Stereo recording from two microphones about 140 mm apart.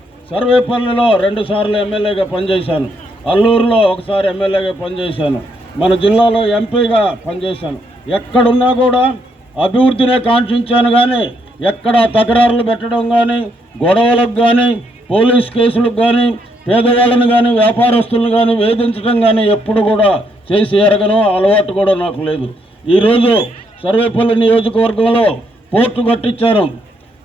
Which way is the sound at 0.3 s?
40° left (ahead or behind).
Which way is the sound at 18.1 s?
40° left (ahead or behind).